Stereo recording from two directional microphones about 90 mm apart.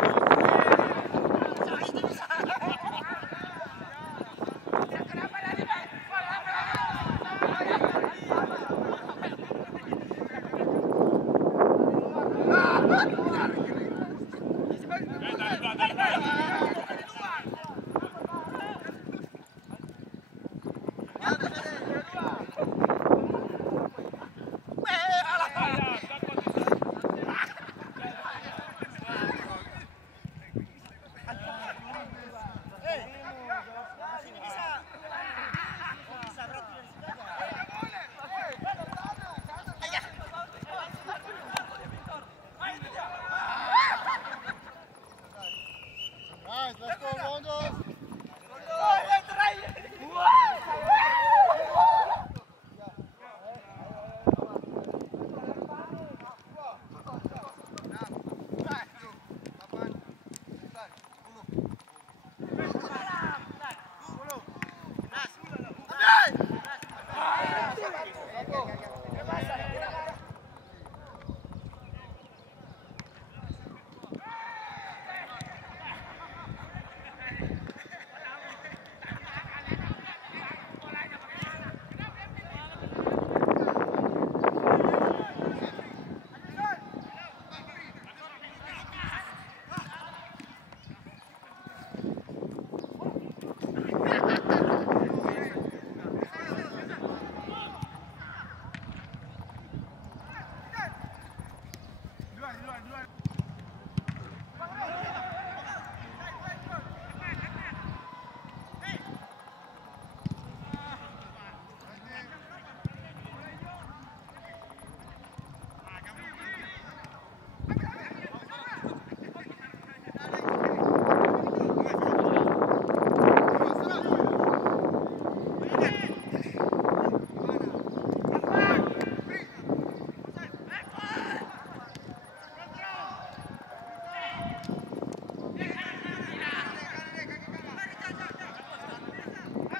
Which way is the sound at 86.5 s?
15° left (ahead or behind).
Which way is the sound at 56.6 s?
45° right (ahead or behind).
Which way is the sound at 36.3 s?
30° left (ahead or behind).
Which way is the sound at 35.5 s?
25° left (ahead or behind).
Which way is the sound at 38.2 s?
20° right (ahead or behind).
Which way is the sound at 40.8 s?
10° right (ahead or behind).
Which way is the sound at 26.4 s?
40° left (ahead or behind).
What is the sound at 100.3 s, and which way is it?
Clip-clop, 20° right (ahead or behind).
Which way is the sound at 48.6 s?
5° right (ahead or behind).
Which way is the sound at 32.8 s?
30° left (ahead or behind).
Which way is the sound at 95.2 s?
15° right (ahead or behind).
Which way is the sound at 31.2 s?
25° left (ahead or behind).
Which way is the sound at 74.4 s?
20° right (ahead or behind).